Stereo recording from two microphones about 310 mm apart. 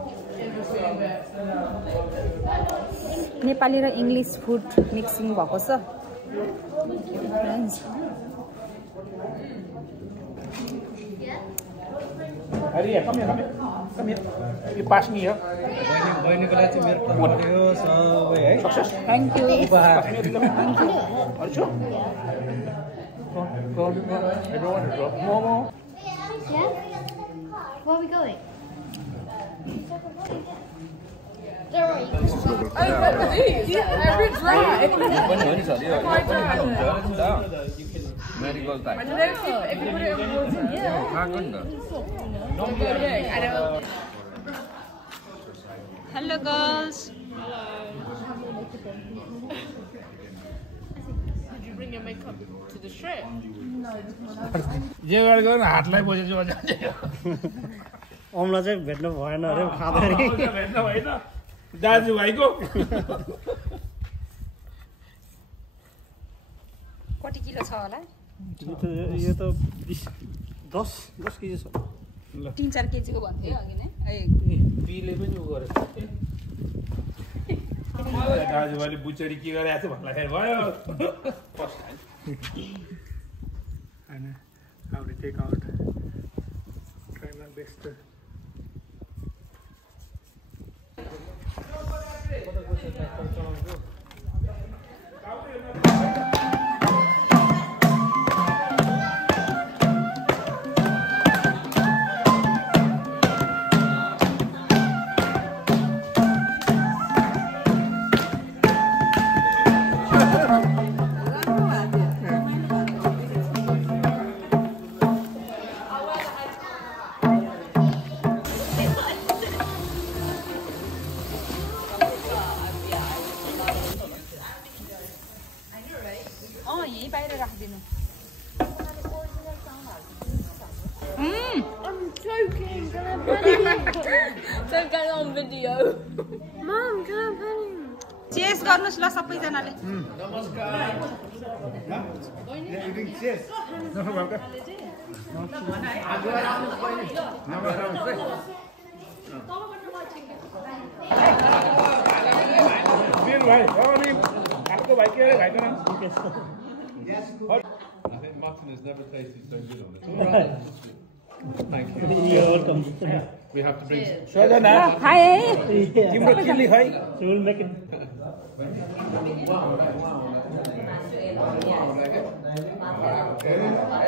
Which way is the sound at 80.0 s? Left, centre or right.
Left.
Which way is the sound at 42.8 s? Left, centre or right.
Centre.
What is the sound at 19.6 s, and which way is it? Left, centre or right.
Speech, right.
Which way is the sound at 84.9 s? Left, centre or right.
Centre.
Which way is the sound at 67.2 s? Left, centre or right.
Centre.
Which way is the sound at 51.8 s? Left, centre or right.
Centre.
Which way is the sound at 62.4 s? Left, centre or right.
Centre.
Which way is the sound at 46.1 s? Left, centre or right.
Centre.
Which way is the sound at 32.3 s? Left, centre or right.
Centre.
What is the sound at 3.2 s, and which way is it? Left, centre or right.
A woman's voice, centre.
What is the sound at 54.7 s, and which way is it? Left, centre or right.
A man's voice, centre.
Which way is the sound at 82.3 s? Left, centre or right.
Centre.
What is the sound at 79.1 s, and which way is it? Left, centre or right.
Speech, centre.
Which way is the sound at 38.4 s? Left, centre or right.
Centre.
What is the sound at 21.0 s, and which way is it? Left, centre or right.
Speech, centre.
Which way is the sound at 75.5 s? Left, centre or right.
Centre.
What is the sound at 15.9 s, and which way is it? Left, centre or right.
Speech, right.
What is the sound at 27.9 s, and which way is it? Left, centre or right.
A woman's voice, left.